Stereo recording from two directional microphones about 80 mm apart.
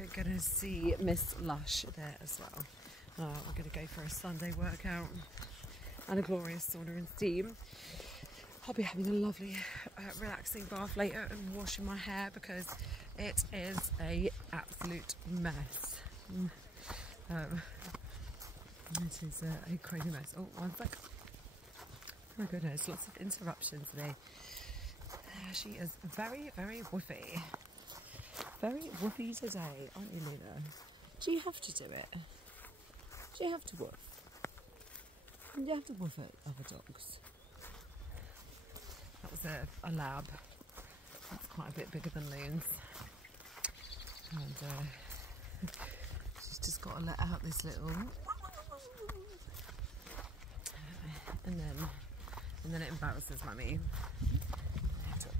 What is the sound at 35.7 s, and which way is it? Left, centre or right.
Speech, right.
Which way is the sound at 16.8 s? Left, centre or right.
Centre.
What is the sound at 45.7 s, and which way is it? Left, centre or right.
Horse, centre.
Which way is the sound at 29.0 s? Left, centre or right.
Right.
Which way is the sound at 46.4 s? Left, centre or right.
Right.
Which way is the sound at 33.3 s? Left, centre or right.
Right.